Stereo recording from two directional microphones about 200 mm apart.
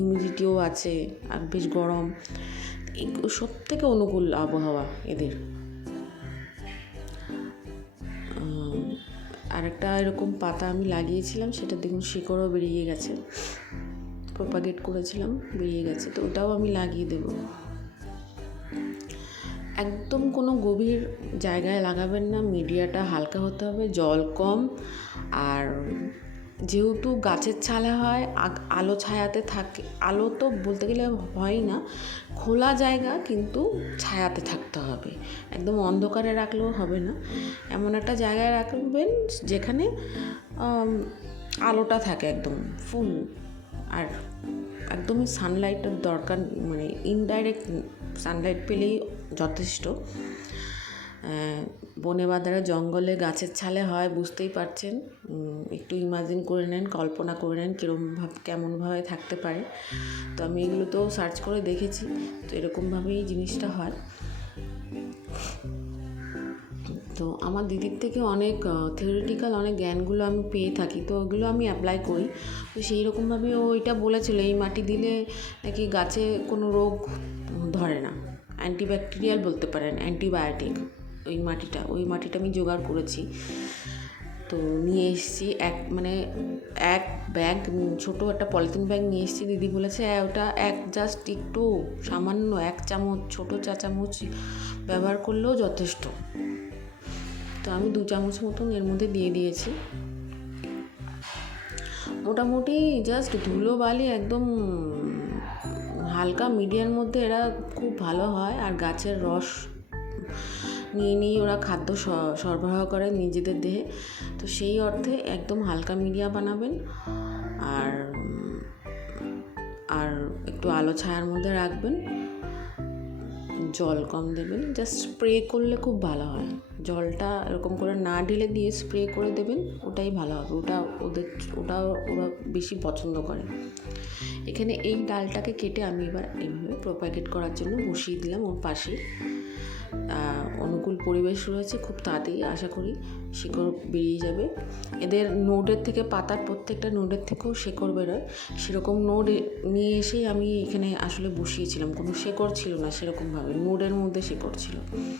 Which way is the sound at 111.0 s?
35° left (ahead or behind).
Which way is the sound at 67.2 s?
35° left (ahead or behind).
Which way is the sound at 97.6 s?
40° left (ahead or behind).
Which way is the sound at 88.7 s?
40° left (ahead or behind).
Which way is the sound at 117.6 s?
35° left (ahead or behind).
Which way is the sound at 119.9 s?
40° left (ahead or behind).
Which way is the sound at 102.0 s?
35° left (ahead or behind).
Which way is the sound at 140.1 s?
40° left (ahead or behind).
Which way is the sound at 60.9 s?
40° left (ahead or behind).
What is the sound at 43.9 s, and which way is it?
A woman's voice, 40° left (ahead or behind).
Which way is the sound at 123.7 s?
35° left (ahead or behind).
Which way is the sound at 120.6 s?
40° left (ahead or behind).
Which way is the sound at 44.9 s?
35° left (ahead or behind).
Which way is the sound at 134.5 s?
40° left (ahead or behind).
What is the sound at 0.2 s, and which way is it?
A woman's voice, 35° left (ahead or behind).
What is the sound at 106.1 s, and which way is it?
A woman's voice, 35° left (ahead or behind).